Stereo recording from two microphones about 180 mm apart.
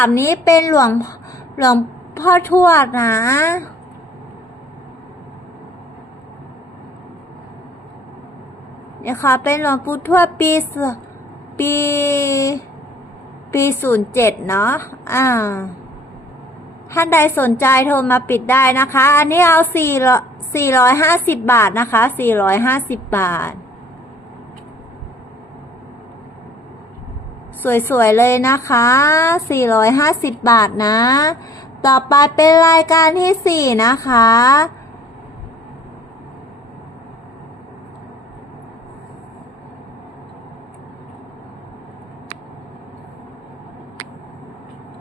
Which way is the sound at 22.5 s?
10° left (ahead or behind).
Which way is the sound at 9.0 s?
15° left (ahead or behind).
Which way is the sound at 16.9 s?
15° left (ahead or behind).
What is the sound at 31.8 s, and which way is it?
Child singing, 20° left (ahead or behind).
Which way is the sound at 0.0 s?
15° left (ahead or behind).